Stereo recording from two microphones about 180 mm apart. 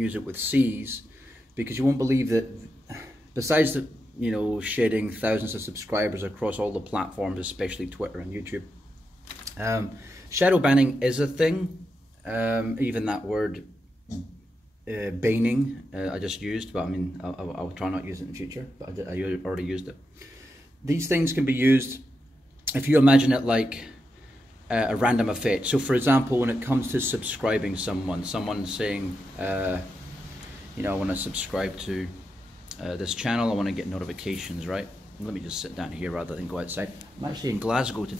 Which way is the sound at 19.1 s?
5° right (ahead or behind).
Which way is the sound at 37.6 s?
5° right (ahead or behind).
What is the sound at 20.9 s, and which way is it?
Speech, 15° right (ahead or behind).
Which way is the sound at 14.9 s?
10° right (ahead or behind).